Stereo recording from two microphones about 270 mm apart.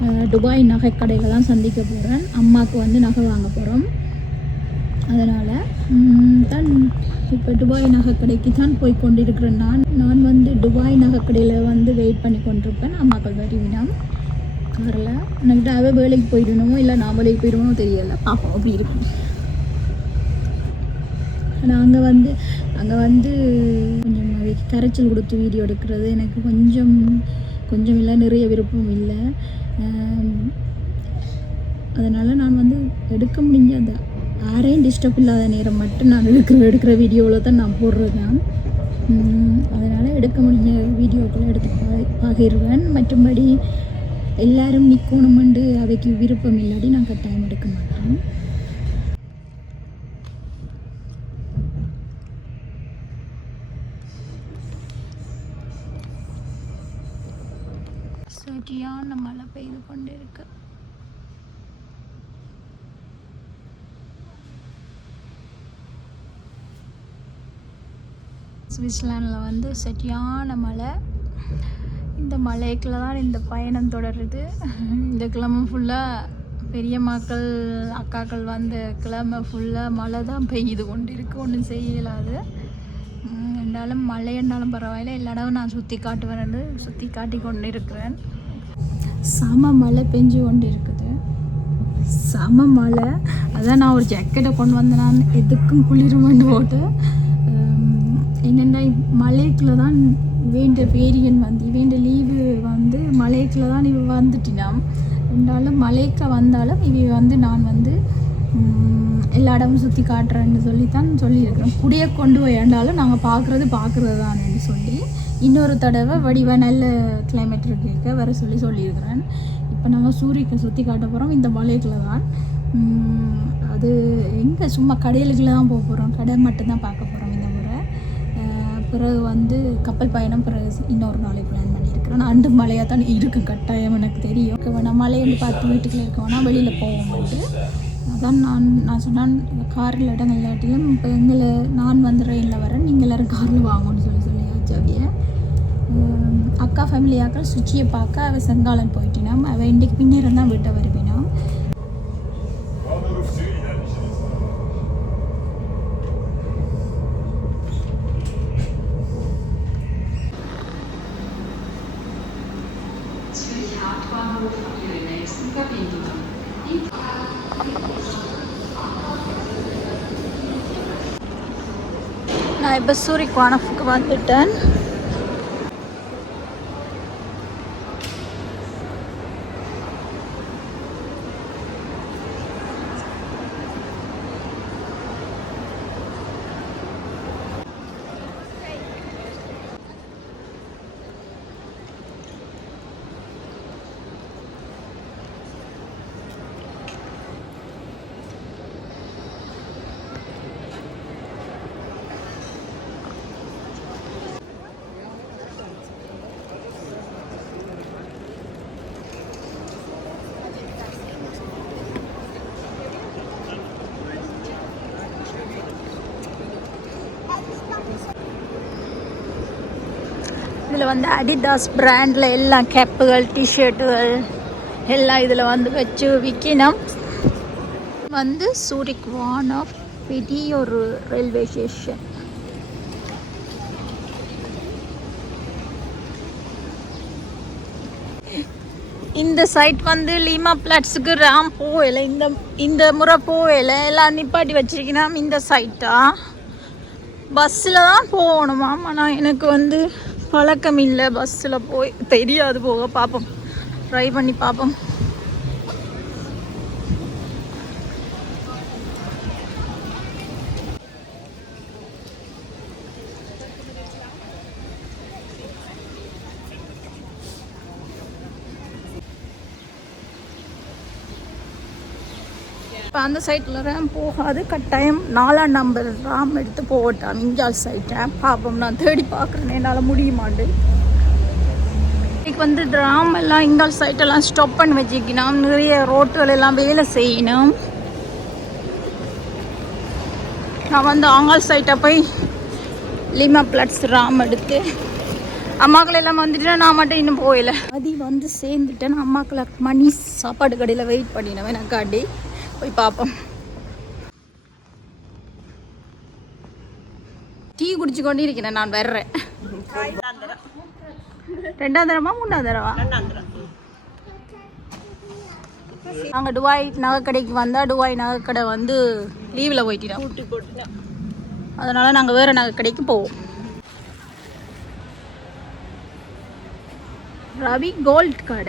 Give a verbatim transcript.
Dubai நகைக்கடையில் தான் சந்திக்க போகிறேன். அம்மாவுக்கு வந்து நகை வாங்க போகிறோம். அதனால் தான் இப்போ துபாய் நகைக்கடைக்கு தான் போய் கொண்டிருக்கிறேன். நான் நான் வந்து துபாய் நகைக்கடையில் வந்து வெயிட் பண்ணி கொண்டிருப்பேன். அம்மாக்கள் வருவினா காரில் எனக்கு அவ வேலைக்கு போயிடணுமோ இல்லை நான் வேலைக்கு போயிடுவோமோ தெரியலை. பாப்பா அப்படி இருக்கும். ஆனால் அங்கே வந்து அங்கே வந்து கொஞ்சம் அவைக்கு கரைச்சல் கொடுத்து வீடியோ எடுக்கிறது எனக்கு கொஞ்சம் கொஞ்சம் இல்லை, நிறைய விருப்பம் இல்லை. அதனால் நான் வந்து எடுக்க முடிஞ்ச அந்த யாரையும் டிஸ்டர்ப் இல்லாத நேரம் மட்டும் நான் எடுக்கிற எடுக்கிற வீடியோவில் தான் நான் போடுறேன். அதனால் எடுக்க முடிஞ்ச வீடியோக்களை எடுத்து பா பகிர்வேன். மற்றபடி எல்லோரும் நிற்கணுமெண்டு அவைக்கு விருப்பம் இல்லாட்டி நான் கட்டாயம் எடுக்க மாட்டேன். சரியான மழை பெய்து கொண்டு இருக்கு. சுவிட்சர்லாண்டில் வந்து சரியான மழை. இந்த மழைக்குள்ள தான் இந்த பயணம் தொடருது. இந்த கிழமை ஃபுல்லாக பெரிய மக்கள் அக்காக்கள் வந்த கிழமை ஃபுல்லாக மழை தான் பெய்து கொண்டு இருக்கு. ஒன்றும் செய்யலாது. இருந்தாலும் மழை இருந்தாலும் பரவாயில்ல, எல்லா இடமும் நான் சுற்றி காட்டுவேன், சுற்றி காட்டி கொண்டு இருக்கிறேன். சம மழை பெஞ்சு கொண்டு இருக்குது, சம மழை. அதான் நான் ஒரு ஜாக்கெட்டை கொண்டு வந்தேன். நான் எதுக்கும் குளிருமெண்டு போட்டு என்னென்னா மழைக்குள்ள தான் வேண்ட வேரியன் வந்து வேண்ட லீவு வந்து மழைக்குள்ள தான் இவ வந்துட்டினான். இருந்தாலும் மழைக்கு வந்தாலும் இவ வந்து நான் வந்து எல்லா இடமும் சுற்றி காட்டுறேன்னு சொல்லித்தான் சொல்லியிருக்கிறேன். குடியை கொண்டு போயாண்டாலும் நாங்கள் பார்க்குறது பார்க்குறது தானேன்னு சொல்லி இன்னொரு தடவை வடிவ நல்ல கிளைமேட் இருக்க வர சொல்லி சொல்லியிருக்கிறேன். இப்போ நாங்கள் சூரியனை சுற்றி காட்ட போகிறோம் இந்த மலைக்குள்ள தான். அது எங்கே சும்மா கடையிலுக்குள்ள தான் போக போகிறோம், கடை மட்டும்தான் பார்க்க போகிறோம் இந்த முறை. பிறகு வந்து கப்பல் பயணம் பிறகு இன்னொரு நாளைக்கு பிளான் பண்ணியிருக்கிறேன். நான் அண்டு மழையாக தான் இருக்குது கட்டாயம் எனக்கு தெரியும். வேணா மழையை பார்த்து வீட்டுக்குள்ள இருக்க வேணா வெளியில் போவோம்ட்டு அதான் நான் நான் சொன்னேன் காரில் இடங்கள் இல்லாட்டிலும் இப்போ எங்களை நான் வந்து ட்ரெயினில் வரேன், நீங்கள் எல்லோரும் காரில் வாங்கணும்னு சொல்லி சொல்லியாச்சு. அவைய அக்கா ஃபேமிலியாக்கள் சுச்சியை பார்க்க அவள் செங்காலன் போயிட்டினாம். அவள் இன்றைக்கு பின்னேரம் தான் வீட்டை வருவினான். நான் இப்போ சூரிக் வானஃபுக்கு வந்துட்டேன். இதில் வந்து அடிடாஸ் பிராண்டில் எல்லாம் கேப்புகள் டிஷர்ட்டுகள் எல்லாம் இதில் வந்து வச்சு விற்கணும். வந்து சூரிக் வான் ஆஃப் பெரிய ஒரு ரயில்வே ஸ்டேஷன். இந்த சைட் வந்து லீமா பிளாட்ஸுக்கு ராம் போகலை, இந்த இந்த முறை போகலை, எல்லாம் நிப்பாட்டி வச்சிருக்கணும். இந்த சைட்டா பஸ்ஸில் தான் போகணும். ஆனால் எனக்கு வந்து பழக்கம் இல்லை பஸ்ஸில் போய், தெரியாது போக. பார்ப்போம், ட்ரை பண்ணி பார்ப்போம். இப்போ அந்த சைட்டில் ரேம் போகாது, கட்டாயம் நாலாம் நம்பர் ராம் எடுத்து போகட்டான். இஞ்சால் சைட் ரேம் பார்ப்போம், நான் தேடி பார்க்குறேன் என்னால் முடியுமாண்டு. இன்னைக்கு வந்து ராம் எல்லாம் இங்கால் சைட்டெல்லாம் ஸ்டாப் பண்ணி வச்சுக்கணும். நிறைய ரோட்டுகள் எல்லாம் வேலை செய்யணும். நான் வந்து ஆங்கால் சைட்டை போய் லீமா பிளாட்ஸ் ராம் எடுத்து அம்மாக்கள் எல்லாம் வந்துட்டு நான் மட்டும் இன்னும் போகலை. அது வந்து சேர்ந்துட்டேன். அம்மாக்களை மணி சாப்பாடு கடையில் வெயிட் பண்ணினேன். எனக்கு அடி போய் பார்ப்போம். டீ குடிச்சு கொண்டு இருக்கிறேன். நான் வர்றேன். ரெண்டாம் தரமா மூணாம் தரவா? நாங்கள் டுபாய் நகைக்கடைக்கு வந்தால் டுபாய் நகைக்கடை வந்து லீவில் போயிட்டோம். அதனால் நாங்கள் வேறு நகைக்கடைக்கு போவோம். ரவி கோல்ட் கடை.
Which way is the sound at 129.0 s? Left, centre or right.
Centre.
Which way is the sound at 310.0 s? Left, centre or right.
Left.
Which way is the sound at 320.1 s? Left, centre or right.
Left.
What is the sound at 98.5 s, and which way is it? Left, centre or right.
A woman's voice, centre.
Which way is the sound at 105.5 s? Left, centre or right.
Centre.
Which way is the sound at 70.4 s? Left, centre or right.
Centre.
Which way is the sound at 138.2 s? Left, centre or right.
Centre.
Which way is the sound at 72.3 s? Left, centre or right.
Centre.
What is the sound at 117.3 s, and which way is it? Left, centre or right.
A woman's voice, centre.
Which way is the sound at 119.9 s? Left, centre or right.
Right.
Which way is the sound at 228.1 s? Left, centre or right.
Centre.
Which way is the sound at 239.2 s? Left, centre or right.
Centre.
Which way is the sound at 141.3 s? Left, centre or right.
Centre.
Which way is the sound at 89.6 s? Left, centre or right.
Centre.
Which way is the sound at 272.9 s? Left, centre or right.
Centre.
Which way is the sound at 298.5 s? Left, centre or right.
Centre.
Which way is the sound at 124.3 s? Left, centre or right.
Centre.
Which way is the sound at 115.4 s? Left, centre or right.
Centre.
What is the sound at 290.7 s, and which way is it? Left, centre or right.
A man's voice, centre.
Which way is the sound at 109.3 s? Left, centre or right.
Centre.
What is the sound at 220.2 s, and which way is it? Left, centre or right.
A woman's voice, centre.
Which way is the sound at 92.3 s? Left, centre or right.
Centre.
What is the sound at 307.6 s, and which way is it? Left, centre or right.
A woman's voice, centre.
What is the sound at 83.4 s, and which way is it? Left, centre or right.
A woman's voice, centre.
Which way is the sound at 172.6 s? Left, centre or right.
Centre.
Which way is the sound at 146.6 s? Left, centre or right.
Centre.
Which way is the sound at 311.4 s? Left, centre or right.
Centre.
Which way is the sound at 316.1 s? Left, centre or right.
Centre.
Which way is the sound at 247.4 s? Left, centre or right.
Centre.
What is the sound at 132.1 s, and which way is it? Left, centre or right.
A woman's voice, centre.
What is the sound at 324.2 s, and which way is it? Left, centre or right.
Vehicle, centre.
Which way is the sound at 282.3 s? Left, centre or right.
Centre.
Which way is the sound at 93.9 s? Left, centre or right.
Centre.